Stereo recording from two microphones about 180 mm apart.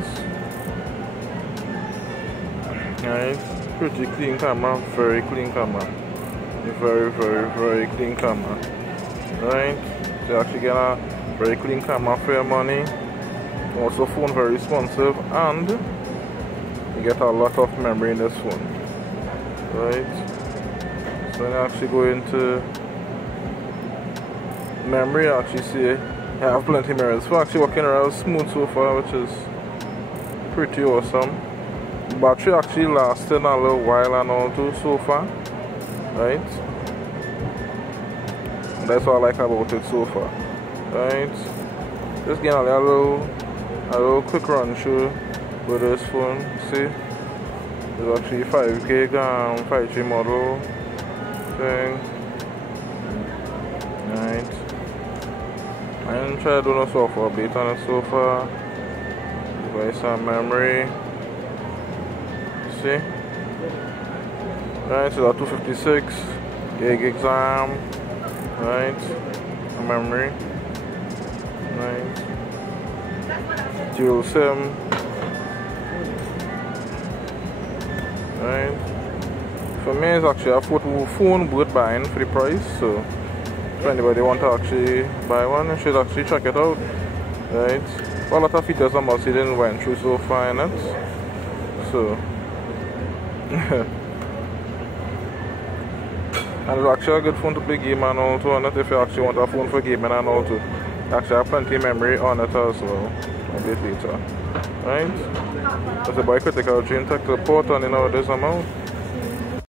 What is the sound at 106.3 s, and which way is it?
Speech, 15° left (ahead or behind).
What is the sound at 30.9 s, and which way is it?
Speech, centre (ahead or behind).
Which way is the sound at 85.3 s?
15° left (ahead or behind).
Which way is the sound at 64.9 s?
15° left (ahead or behind).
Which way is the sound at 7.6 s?
10° left (ahead or behind).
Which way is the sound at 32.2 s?
10° left (ahead or behind).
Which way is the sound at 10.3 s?
10° left (ahead or behind).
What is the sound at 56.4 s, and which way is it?
Speech, 20° left (ahead or behind).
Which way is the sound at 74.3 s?
20° left (ahead or behind).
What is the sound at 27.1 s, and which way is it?
Speech, 15° left (ahead or behind).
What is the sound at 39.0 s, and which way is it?
Speech, 10° left (ahead or behind).